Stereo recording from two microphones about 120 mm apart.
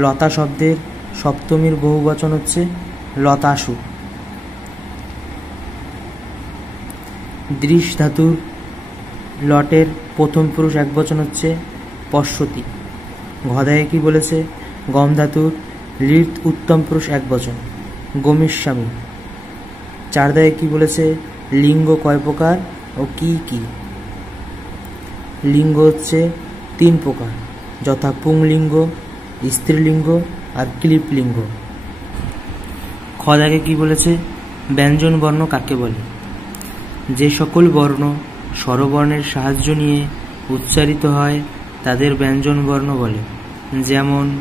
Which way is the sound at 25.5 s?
20° right (ahead or behind).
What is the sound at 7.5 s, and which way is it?
Speech, 15° right (ahead or behind).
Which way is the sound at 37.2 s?
15° right (ahead or behind).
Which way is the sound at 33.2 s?
15° right (ahead or behind).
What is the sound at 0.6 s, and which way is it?
Speech, 20° right (ahead or behind).